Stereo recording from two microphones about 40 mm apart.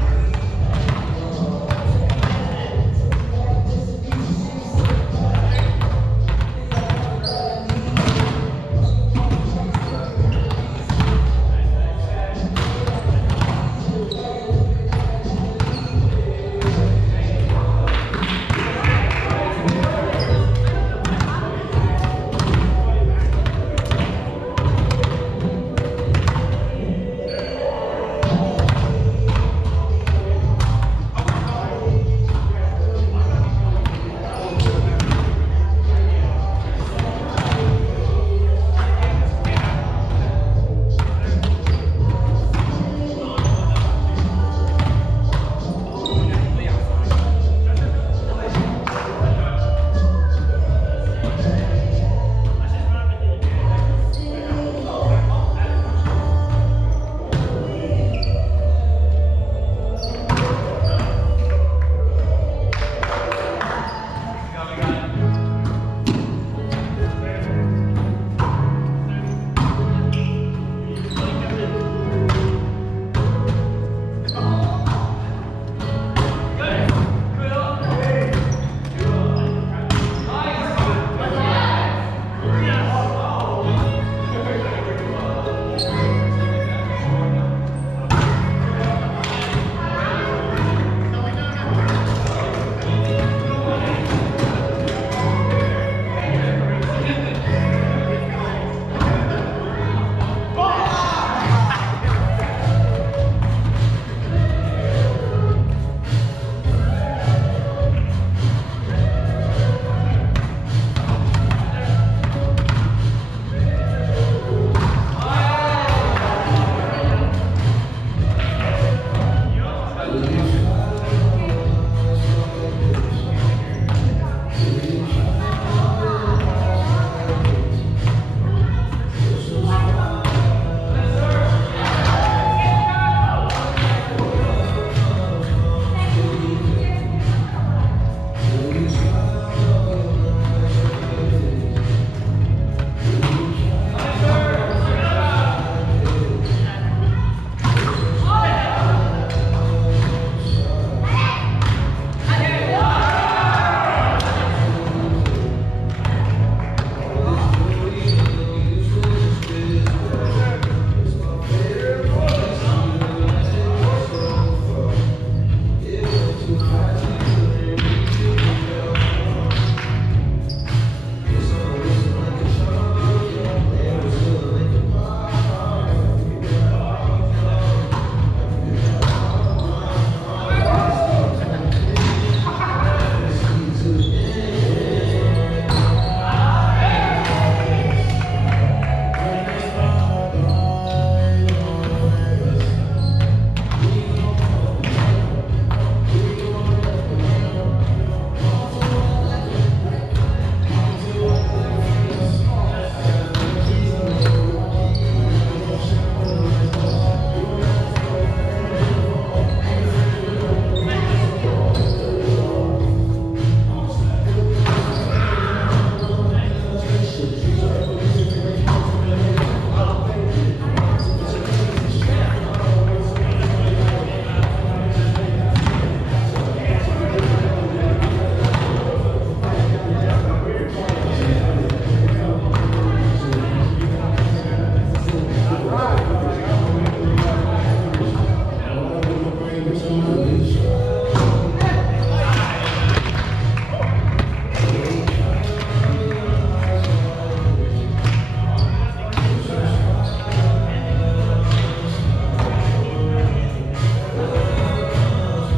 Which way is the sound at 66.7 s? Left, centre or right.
Centre.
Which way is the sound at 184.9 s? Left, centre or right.
Left.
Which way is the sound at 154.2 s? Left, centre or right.
Left.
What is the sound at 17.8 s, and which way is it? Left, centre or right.
Music, left.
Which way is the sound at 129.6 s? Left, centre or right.
Left.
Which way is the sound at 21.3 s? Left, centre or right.
Left.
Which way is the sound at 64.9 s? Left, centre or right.
Left.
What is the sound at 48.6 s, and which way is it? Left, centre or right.
Music, left.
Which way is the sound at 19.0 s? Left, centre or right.
Centre.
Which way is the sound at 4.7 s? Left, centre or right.
Left.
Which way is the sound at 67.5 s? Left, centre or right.
Left.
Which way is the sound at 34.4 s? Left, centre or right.
Left.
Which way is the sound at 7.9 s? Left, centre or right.
Left.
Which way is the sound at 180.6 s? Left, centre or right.
Left.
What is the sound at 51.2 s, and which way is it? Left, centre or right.
Music, centre.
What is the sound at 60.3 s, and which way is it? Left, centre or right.
Basketball bounce, left.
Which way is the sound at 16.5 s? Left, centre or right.
Left.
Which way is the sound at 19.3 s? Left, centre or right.
Left.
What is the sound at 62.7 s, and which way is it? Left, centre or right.
Music, left.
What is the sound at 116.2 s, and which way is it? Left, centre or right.
Basketball bounce, left.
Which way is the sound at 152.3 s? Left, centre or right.
Left.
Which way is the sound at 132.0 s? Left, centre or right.
Centre.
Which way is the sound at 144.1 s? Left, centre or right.
Left.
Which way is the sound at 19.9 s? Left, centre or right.
Left.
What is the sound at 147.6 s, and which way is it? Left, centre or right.
Music, left.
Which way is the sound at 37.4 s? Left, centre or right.
Left.